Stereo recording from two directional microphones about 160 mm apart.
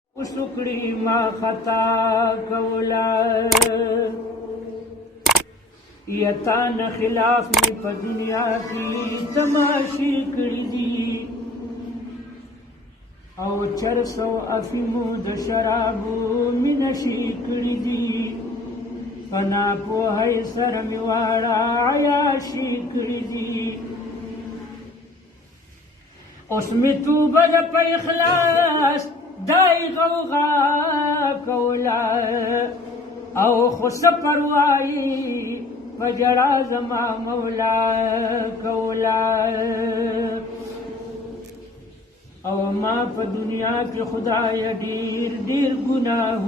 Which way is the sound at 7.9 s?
20° left (ahead or behind).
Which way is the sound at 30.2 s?
15° left (ahead or behind).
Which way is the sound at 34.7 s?
20° left (ahead or behind).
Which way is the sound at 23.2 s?
20° left (ahead or behind).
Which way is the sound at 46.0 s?
15° left (ahead or behind).